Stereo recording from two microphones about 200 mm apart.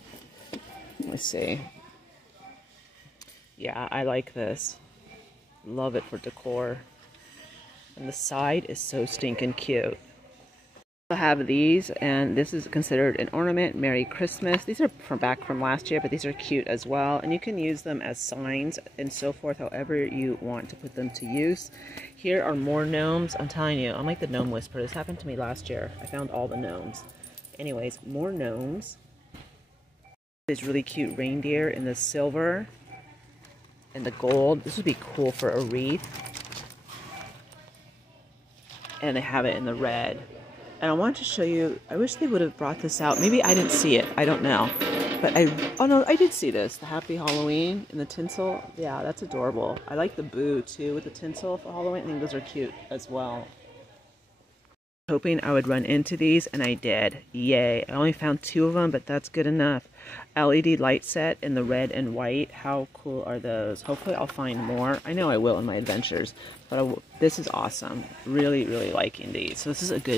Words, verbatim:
Let me see. Yeah, I like this. Love it for decor. And the side is so stinking cute. I have these, and this is considered an ornament. Merry Christmas. These are from back from last year, but these are cute as well, and you can use them as signs and so forth, however you want to put them to use. Here are more gnomes. I'm telling you, I'm like the gnome whisperer. This happened to me last year. I found all the gnomes. Anyways, more gnomes. This really cute reindeer in the silver and the gold. This would be cool for a wreath. And they have it in the red. And I wanted to show you, I wish they would have brought this out. Maybe I didn't see it. I don't know. But I, oh no, I did see this. The Happy Halloween and the tinsel. Yeah, that's adorable. I like the boo too with the tinsel for Halloween. I think those are cute as well. Hoping I would run into these, and I did. Yay. I only found two of them, but that's good enough. L E D light set in the red and white. How cool are those? Hopefully I'll find more. I know I will in my adventures, but I w this is awesome. Really, really liking these. So this is a good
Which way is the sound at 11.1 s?
5° left (ahead or behind).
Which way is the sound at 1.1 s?
20° left (ahead or behind).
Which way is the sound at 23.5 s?
5° right (ahead or behind).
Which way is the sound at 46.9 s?
5° left (ahead or behind).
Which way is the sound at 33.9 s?
10° left (ahead or behind).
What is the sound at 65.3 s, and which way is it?
Speech, 20° left (ahead or behind).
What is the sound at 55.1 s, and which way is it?
Speech, 5° left (ahead or behind).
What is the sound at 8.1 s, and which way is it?
Speech, centre (ahead or behind).